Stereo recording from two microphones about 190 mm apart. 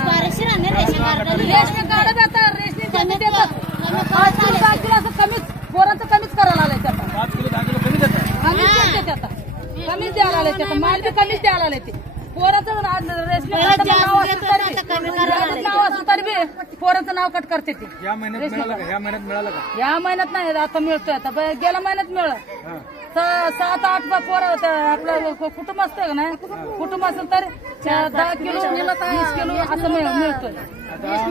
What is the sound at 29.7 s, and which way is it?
Speech, centre (ahead or behind).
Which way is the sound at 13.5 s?
40° right (ahead or behind).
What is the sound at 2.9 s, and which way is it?
Vehicle, 30° right (ahead or behind).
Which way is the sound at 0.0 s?
35° right (ahead or behind).